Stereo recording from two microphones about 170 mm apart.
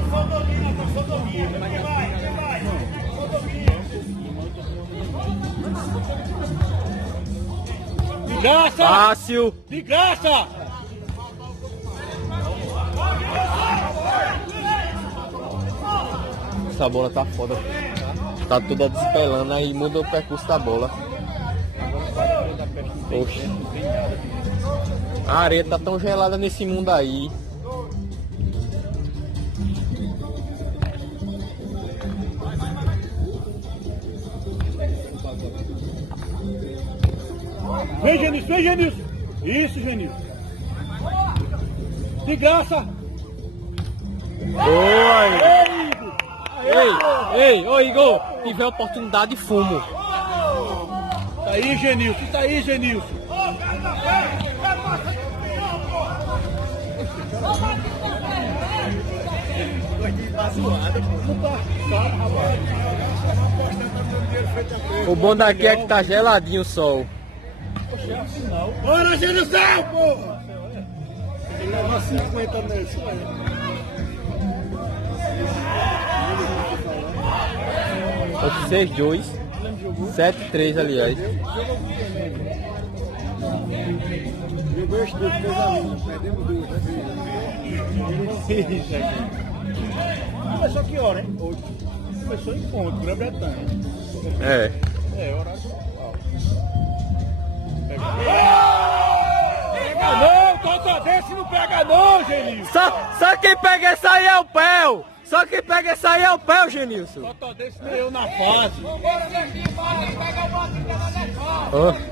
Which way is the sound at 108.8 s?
35° right (ahead or behind).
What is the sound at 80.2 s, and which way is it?
A man's voice, 30° right (ahead or behind).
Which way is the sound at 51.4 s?
50° right (ahead or behind).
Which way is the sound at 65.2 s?
20° right (ahead or behind).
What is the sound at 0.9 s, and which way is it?
Hubbub, 40° right (ahead or behind).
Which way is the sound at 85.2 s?
30° right (ahead or behind).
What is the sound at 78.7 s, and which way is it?
A man's voice, 30° right (ahead or behind).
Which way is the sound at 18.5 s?
30° right (ahead or behind).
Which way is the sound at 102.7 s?
15° right (ahead or behind).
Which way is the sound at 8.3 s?
45° right (ahead or behind).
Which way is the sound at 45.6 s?
40° right (ahead or behind).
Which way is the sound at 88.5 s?
50° right (ahead or behind).